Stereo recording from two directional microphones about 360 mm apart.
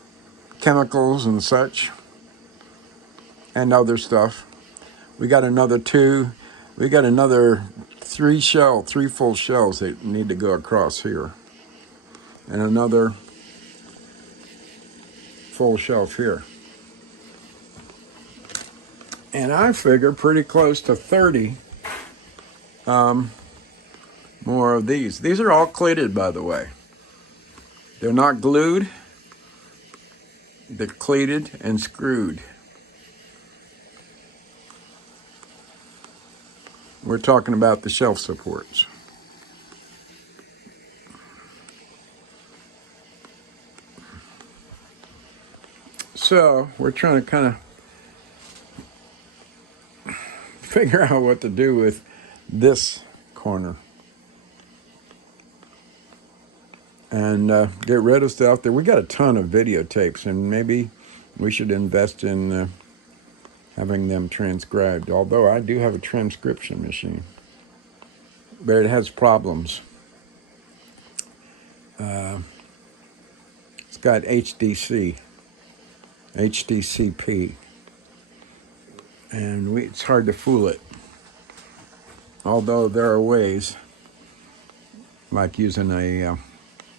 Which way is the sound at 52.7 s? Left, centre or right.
Centre.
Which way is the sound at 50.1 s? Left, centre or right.
Right.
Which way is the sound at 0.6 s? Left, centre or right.
Centre.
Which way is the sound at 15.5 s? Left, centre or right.
Centre.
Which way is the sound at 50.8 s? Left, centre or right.
Right.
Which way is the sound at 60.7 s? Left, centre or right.
Centre.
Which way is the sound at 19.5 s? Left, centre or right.
Right.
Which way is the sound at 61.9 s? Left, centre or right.
Centre.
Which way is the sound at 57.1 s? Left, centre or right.
Centre.